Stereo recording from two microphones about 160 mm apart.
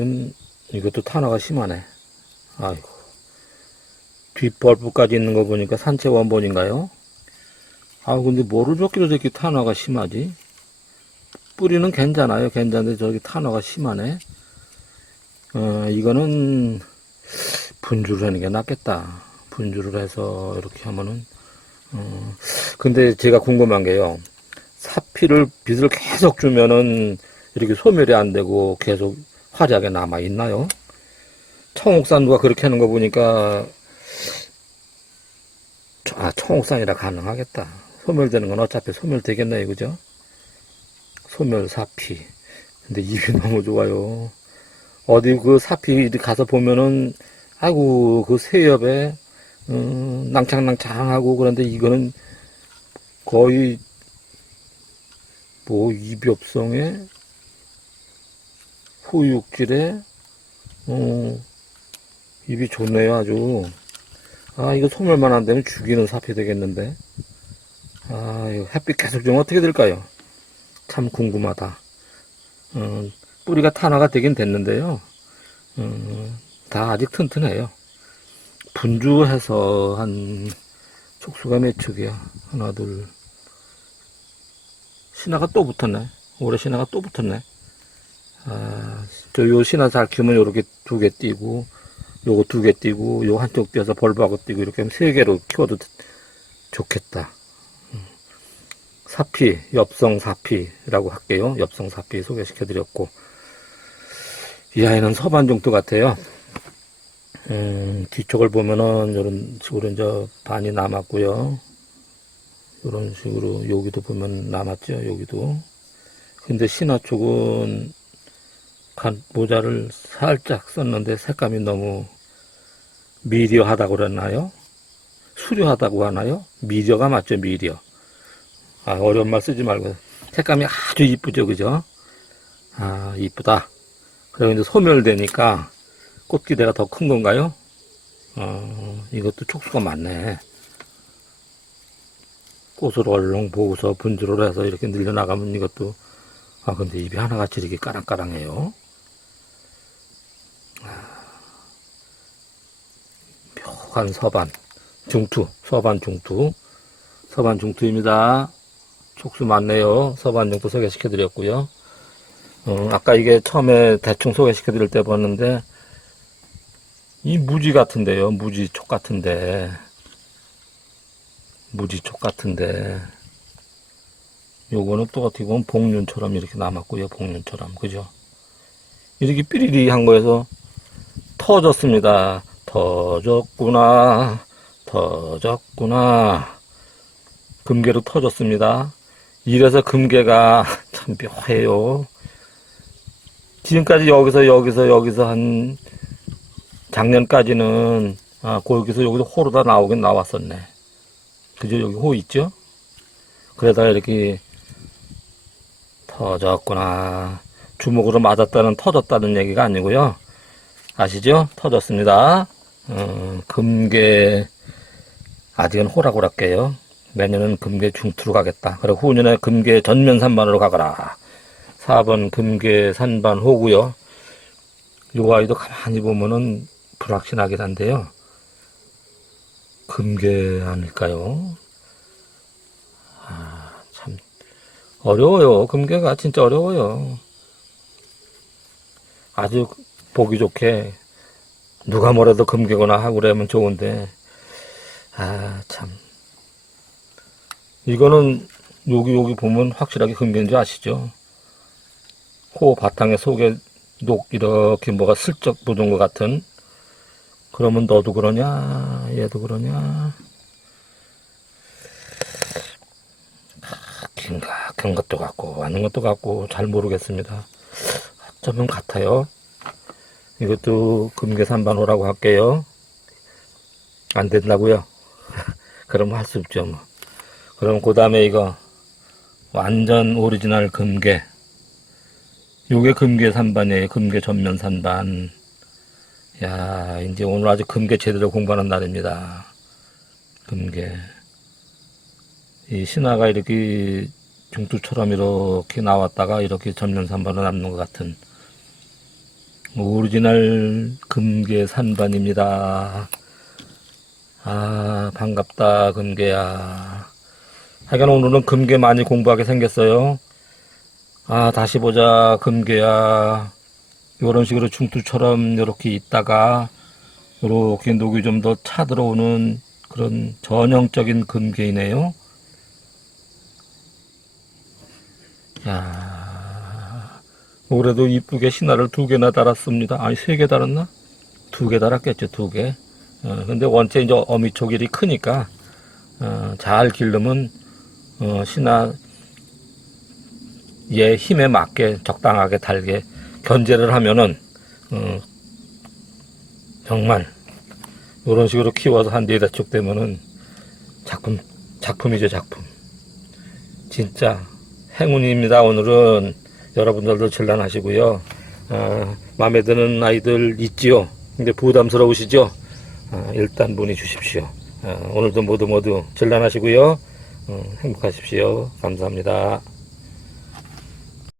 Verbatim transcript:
음, 이것도 탄화가 심하네. 아이고. 뒷벌프까지 있는 거 보니까 산채 원본인가요? 아, 근데 뭐를 줬기로 저렇게 탄화가 심하지? 뿌리는 괜찮아요. 괜찮은데 저기 탄화가 심하네. 어, 이거는 분주를 하는 게 낫겠다. 분주를 해서 이렇게 하면은, 어, 근데 제가 궁금한 게요. 사피를 빛을 계속 주면은 이렇게 소멸이 안 되고 계속 화려하게 남아 있나요? 청옥산 누가 그렇게 하는 거 보니까, 아, 청옥산이라 가능하겠다. 소멸되는 건 어차피 소멸되겠네요, 그죠? 소멸 사피. 근데 입이 너무 좋아요. 어디 그 사피 가서 보면은, 아이고, 그 새엽에, 음, 낭창낭창하고, 그런데 이거는 거의, 뭐, 이볏성에, 후육질에, 어, 입이 좋네요, 아주. 아, 이거 소멸만 안 되면 죽이는 사피 되겠는데. 아, 이거 햇빛 계속 좀 어떻게 될까요? 참 궁금하다. 어, 뿌리가 탄화가 되긴 됐는데요. 어, 다 아직 튼튼해요. 분주해서 한 촉수가 몇 촉이야? 하나, 둘. 신화가 또 붙었네. 올해 신화가 또 붙었네. 아, 저 요 신화 잘 키우면 요렇게 두 개 띄고, 요거 두 개 띄고, 요 한쪽 띄어서 벌브하고 띄고, 이렇게 하면 세 개로 키워도 좋겠다. 사피, 엽성사피라고 할게요. 엽성사피 소개시켜드렸고. 이 아이는 서반종도 같아요. 음, 뒤쪽을 보면은, 요런 식으로 이제 반이 남았고요. 요런 식으로, 여기도 보면 남았죠. 여기도. 근데 신화 쪽은, 간 모자를 살짝 썼는데 색감이 너무 미려하다고 그랬나요? 수려하다고 하나요? 미려가 맞죠, 미려. 아, 어려운 말 쓰지 말고. 색감이 아주 이쁘죠, 그죠? 아, 이쁘다. 그리고 이제 소멸되니까 꽃기대가 더 큰 건가요? 어, 이것도 촉수가 많네. 꽃을 얼렁 보고서 분주를 해서 이렇게 늘려나가면 이것도, 아, 근데 입이 하나같이 이렇게 까랑까랑해요. 묘한 서반, 중투, 서반 중투, 서반 중투입니다. 촉수 많네요. 서반 중투 소개시켜드렸고요. 어, 아까 이게 처음에 대충 소개시켜드릴 때 봤는데, 이 무지 같은데요. 무지촉 같은데. 무지촉 같은데. 요거는 또 어떻게 보면 복륜처럼 이렇게 남았고요. 복륜처럼. 그죠? 이렇게 삐리리 한 거에서 터졌습니다. 터졌구나. 터졌구나. 금괴로 터졌습니다. 이래서 금괴가 참 묘해요. 지금까지 여기서 여기서 여기서 한 작년까지는 아, 거기서 여기서 호로 다 나오긴 나왔었네. 그죠? 여기 호 있죠? 그러다가 이렇게 터졌구나. 주먹으로 맞았다는 터졌다는 얘기가 아니고요. 아시죠? 터졌습니다. 어, 금괴, 아직은 호라고 할게요. 내년은 금괴 중투로 가겠다. 그리고 후년에 금괴 전면 산반으로 가거라. 사 번 금괴 산반 호고요. 요 아이도 가만히 보면은 불확실하긴 한데요. 금괴 아닐까요? 아, 참 어려워요. 금괴가 진짜 어려워요. 아주 보기 좋게 누가 뭐래도 금괴거나 하고 그러면 좋은데, 아, 참. 이거는 여기 여기 보면 확실하게 금괴인 줄 아시죠? 호 바탕에 속에 녹 이렇게 뭐가 슬쩍 묻은 것 같은. 그러면 너도 그러냐 얘도 그러냐. 긴각한 것도 같고 아닌 것도 같고 잘 모르겠습니다. 어쩌면 같아요. 이것도 금괴 산반호라고 할게요. 안 된다고요? 그럼 할 수 없죠 뭐. 그럼 그 다음에 이거 완전 오리지널 금괴. 요게 금괴 산반이에요. 금괴 전면 산반. 야, 이제 오늘 아주 금괴 제대로 공부하는 날입니다. 금괴. 이 신화가 이렇게 중투처럼 이렇게 나왔다가 이렇게 전면 산반으로 남는 것 같은 오리지널 금괴 산반입니다. 아, 반갑다, 금괴야. 하여간 오늘은 금괴 많이 공부하게 생겼어요. 아, 다시 보자, 금괴야. 이런 식으로 중투처럼 이렇게 있다가 이렇게 녹이 좀 더 차 들어오는 그런 전형적인 금괴이네요. 야, 올해도 이쁘게 신화를 두 개나 달았습니다. 아니, 세 개 달았나? 두 개 달았겠죠, 두 개. 어, 근데 원체 이제 어미초길이 크니까, 어, 잘 기르면, 어, 신화, 얘 힘에 맞게 적당하게 달게 견제를 하면은, 어, 정말, 이런 식으로 키워서 한 네다 쪽 되면은, 작품, 작품이죠, 작품. 진짜, 행운입니다. 오늘은 여러분들도 전란하시고요. 어, 마음에 드는 아이들 있지요. 근데 부담스러우시죠? 어, 일단 문의 주십시오. 어, 오늘도 모두 모두 전란하시고요. 어, 행복하십시오. 감사합니다.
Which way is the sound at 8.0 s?
15° left (ahead or behind).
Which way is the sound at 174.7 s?
5° left (ahead or behind).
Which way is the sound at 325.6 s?
5° left (ahead or behind).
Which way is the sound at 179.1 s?
5° left (ahead or behind).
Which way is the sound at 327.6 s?
5° left (ahead or behind).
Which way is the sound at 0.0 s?
20° left (ahead or behind).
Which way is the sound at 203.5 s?
15° left (ahead or behind).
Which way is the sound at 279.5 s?
5° left (ahead or behind).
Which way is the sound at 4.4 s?
10° left (ahead or behind).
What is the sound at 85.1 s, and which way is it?
Speech, 15° left (ahead or behind).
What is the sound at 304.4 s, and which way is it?
Speech, centre (ahead or behind).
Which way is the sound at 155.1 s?
20° left (ahead or behind).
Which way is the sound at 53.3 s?
20° left (ahead or behind).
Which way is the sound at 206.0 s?
10° left (ahead or behind).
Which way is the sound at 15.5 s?
15° left (ahead or behind).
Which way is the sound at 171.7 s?
5° left (ahead or behind).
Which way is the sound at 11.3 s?
10° left (ahead or behind).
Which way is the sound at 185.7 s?
5° left (ahead or behind).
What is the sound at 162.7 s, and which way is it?
Speech, 20° left (ahead or behind).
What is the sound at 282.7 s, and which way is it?
Speech, 5° left (ahead or behind).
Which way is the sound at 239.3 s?
10° left (ahead or behind).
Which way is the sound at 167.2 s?
10° left (ahead or behind).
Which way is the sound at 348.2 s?
5° left (ahead or behind).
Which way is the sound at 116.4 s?
20° left (ahead or behind).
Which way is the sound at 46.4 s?
15° left (ahead or behind).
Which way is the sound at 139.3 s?
20° left (ahead or behind).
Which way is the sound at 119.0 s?
10° left (ahead or behind).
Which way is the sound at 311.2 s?
10° left (ahead or behind).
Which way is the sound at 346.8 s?
5° left (ahead or behind).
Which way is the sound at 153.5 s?
15° left (ahead or behind).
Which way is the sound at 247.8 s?
10° left (ahead or behind).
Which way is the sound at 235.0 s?
10° left (ahead or behind).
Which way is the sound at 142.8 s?
15° left (ahead or behind).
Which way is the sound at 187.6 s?
5° left (ahead or behind).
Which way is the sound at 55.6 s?
20° left (ahead or behind).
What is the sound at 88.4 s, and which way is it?
Speech, 10° left (ahead or behind).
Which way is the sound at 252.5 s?
Centre (ahead or behind).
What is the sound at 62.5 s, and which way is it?
Speech, 15° left (ahead or behind).